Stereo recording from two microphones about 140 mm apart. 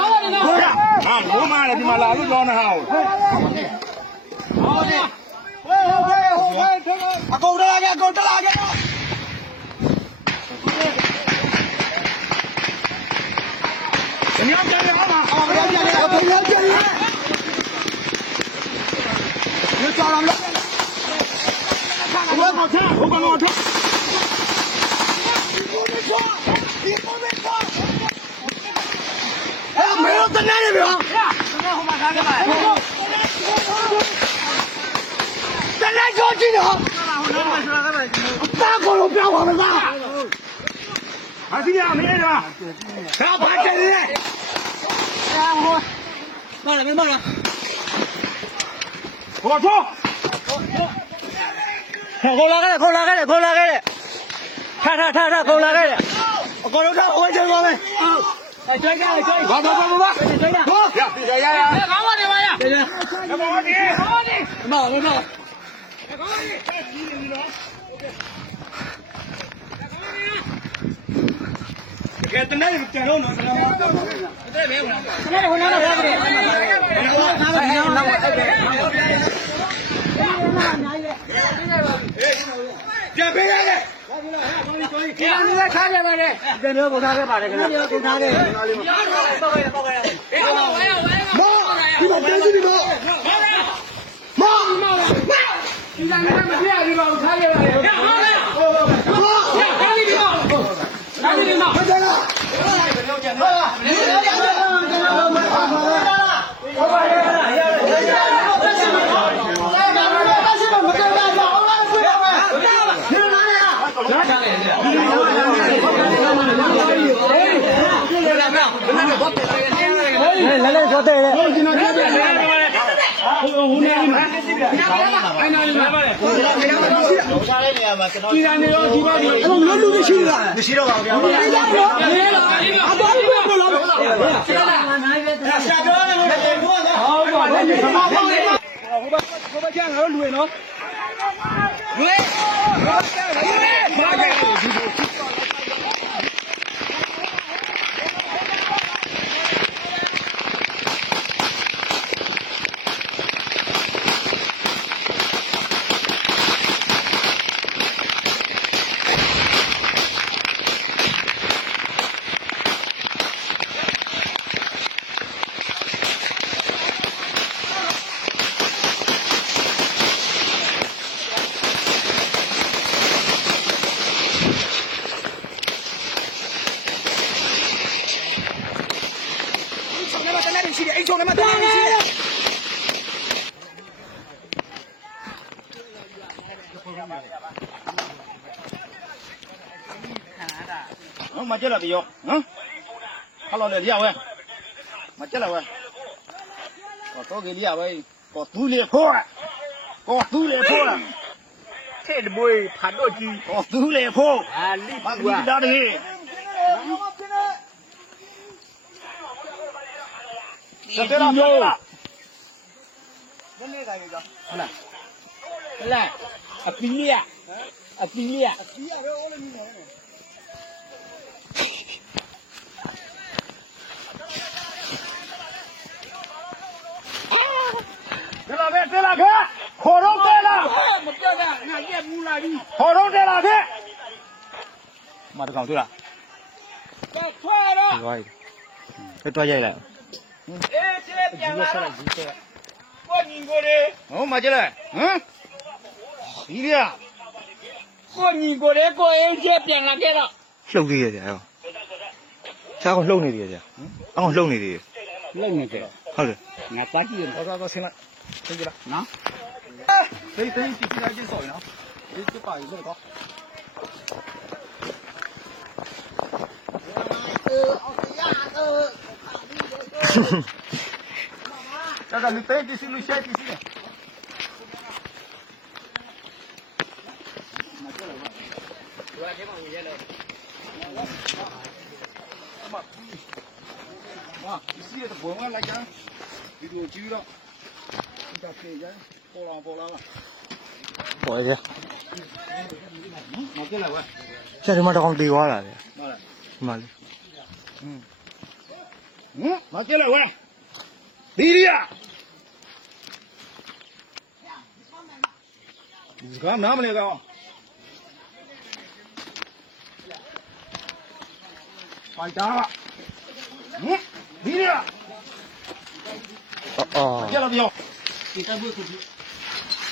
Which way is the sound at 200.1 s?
10° right (ahead or behind).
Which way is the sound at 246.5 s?
Centre (ahead or behind).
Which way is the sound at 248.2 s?
30° right (ahead or behind).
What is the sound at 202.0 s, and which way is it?
A man's voice, 15° right (ahead or behind).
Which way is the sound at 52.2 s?
60° left (ahead or behind).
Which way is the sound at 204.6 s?
10° left (ahead or behind).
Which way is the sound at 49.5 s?
5° right (ahead or behind).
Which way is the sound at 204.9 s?
Centre (ahead or behind).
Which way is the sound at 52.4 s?
40° left (ahead or behind).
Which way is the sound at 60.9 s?
10° right (ahead or behind).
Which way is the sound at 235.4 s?
40° right (ahead or behind).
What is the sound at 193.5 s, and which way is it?
A man's voice, 25° right (ahead or behind).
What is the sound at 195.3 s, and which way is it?
Speech, 15° right (ahead or behind).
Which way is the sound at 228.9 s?
15° right (ahead or behind).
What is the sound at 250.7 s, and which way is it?
A man's voice, 10° right (ahead or behind).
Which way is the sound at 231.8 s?
10° left (ahead or behind).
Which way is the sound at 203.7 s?
10° right (ahead or behind).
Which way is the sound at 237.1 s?
40° left (ahead or behind).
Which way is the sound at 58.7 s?
40° right (ahead or behind).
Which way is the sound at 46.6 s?
45° right (ahead or behind).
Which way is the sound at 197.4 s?
35° right (ahead or behind).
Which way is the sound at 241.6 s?
20° left (ahead or behind).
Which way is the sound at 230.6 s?
40° left (ahead or behind).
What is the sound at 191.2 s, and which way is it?
Speech, 60° right (ahead or behind).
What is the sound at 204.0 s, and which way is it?
A man's voice, centre (ahead or behind).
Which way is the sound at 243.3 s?
Centre (ahead or behind).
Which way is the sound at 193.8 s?
40° right (ahead or behind).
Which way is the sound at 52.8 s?
15° left (ahead or behind).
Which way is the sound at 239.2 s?
30° right (ahead or behind).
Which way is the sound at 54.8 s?
15° left (ahead or behind).